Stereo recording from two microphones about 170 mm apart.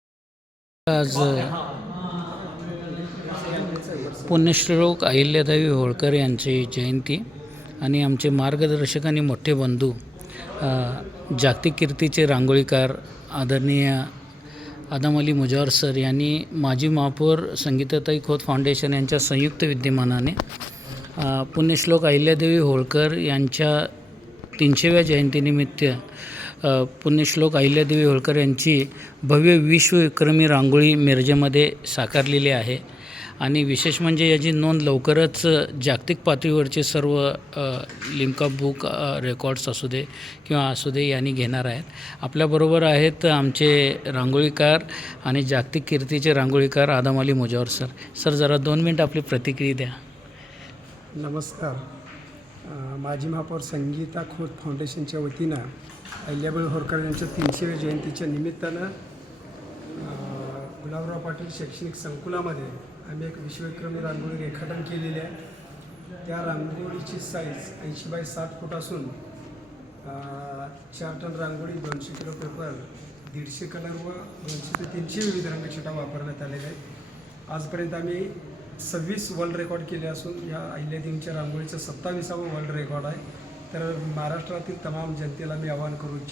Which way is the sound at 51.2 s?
25° right (ahead or behind).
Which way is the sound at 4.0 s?
15° right (ahead or behind).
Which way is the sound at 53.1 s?
25° right (ahead or behind).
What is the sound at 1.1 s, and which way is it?
A man's voice, centre (ahead or behind).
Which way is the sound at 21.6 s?
15° right (ahead or behind).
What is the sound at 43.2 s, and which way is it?
Speech, 5° right (ahead or behind).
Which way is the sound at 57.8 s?
5° right (ahead or behind).